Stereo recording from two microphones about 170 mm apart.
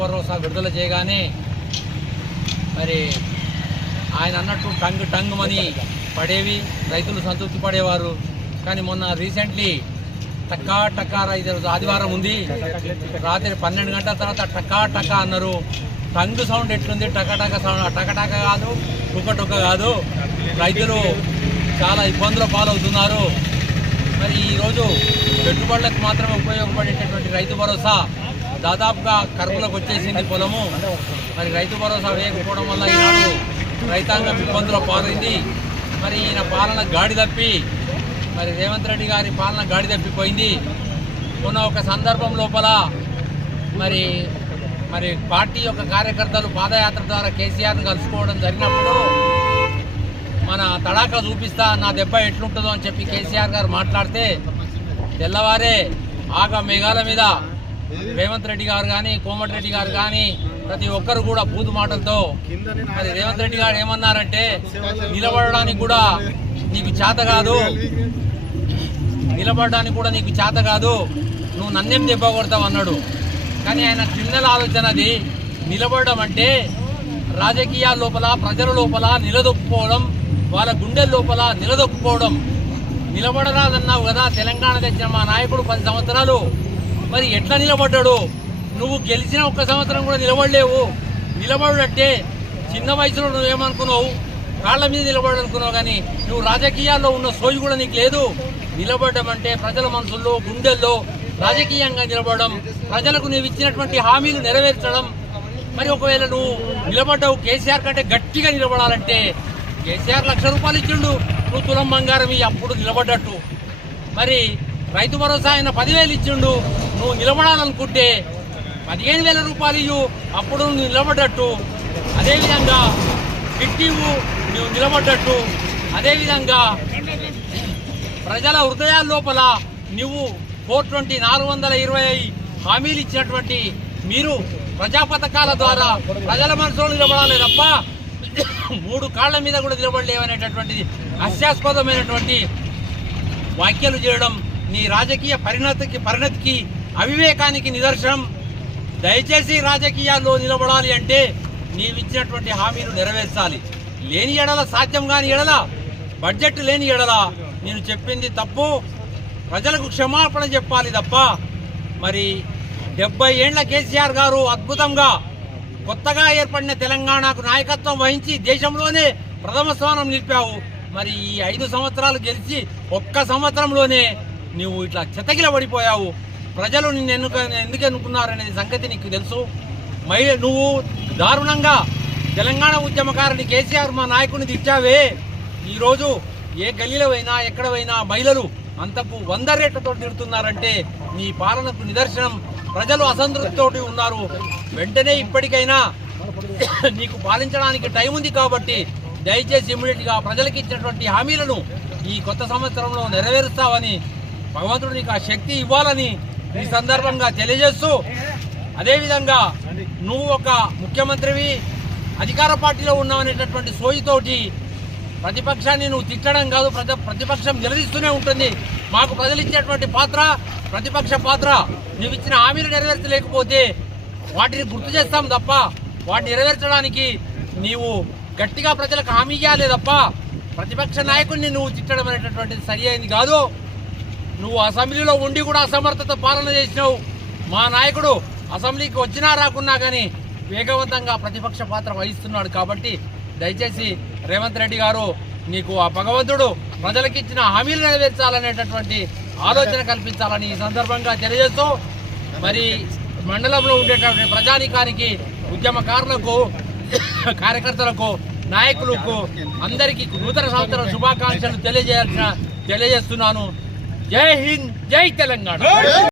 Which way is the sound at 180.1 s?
10° right (ahead or behind).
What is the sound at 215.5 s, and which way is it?
Speech, 30° right (ahead or behind).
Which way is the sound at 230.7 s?
30° right (ahead or behind).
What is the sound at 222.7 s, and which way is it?
Speech, 30° right (ahead or behind).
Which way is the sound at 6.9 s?
30° right (ahead or behind).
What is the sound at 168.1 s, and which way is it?
A man's voice, 35° right (ahead or behind).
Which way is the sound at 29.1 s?
35° right (ahead or behind).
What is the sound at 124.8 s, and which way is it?
Speech, 5° right (ahead or behind).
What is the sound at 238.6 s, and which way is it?
Speech, 30° right (ahead or behind).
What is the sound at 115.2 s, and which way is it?
Speech, 5° right (ahead or behind).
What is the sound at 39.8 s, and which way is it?
Speech, 35° right (ahead or behind).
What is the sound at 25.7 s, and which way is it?
Speech, 35° right (ahead or behind).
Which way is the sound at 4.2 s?
30° right (ahead or behind).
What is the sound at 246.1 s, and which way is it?
Speech, 25° right (ahead or behind).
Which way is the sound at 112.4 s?
5° right (ahead or behind).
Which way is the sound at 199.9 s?
30° right (ahead or behind).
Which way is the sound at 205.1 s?
30° right (ahead or behind).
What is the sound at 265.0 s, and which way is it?
Speech, 30° right (ahead or behind).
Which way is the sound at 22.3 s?
30° right (ahead or behind).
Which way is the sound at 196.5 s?
35° right (ahead or behind).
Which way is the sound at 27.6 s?
35° right (ahead or behind).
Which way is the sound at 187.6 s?
30° right (ahead or behind).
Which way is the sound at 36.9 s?
35° right (ahead or behind).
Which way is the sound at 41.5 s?
5° right (ahead or behind).